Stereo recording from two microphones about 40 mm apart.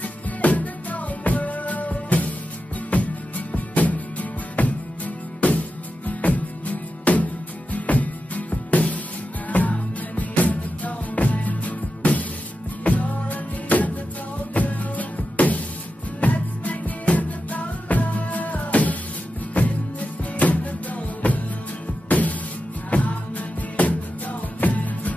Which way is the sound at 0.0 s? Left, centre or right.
Left.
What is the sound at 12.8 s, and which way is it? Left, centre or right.
Music, left.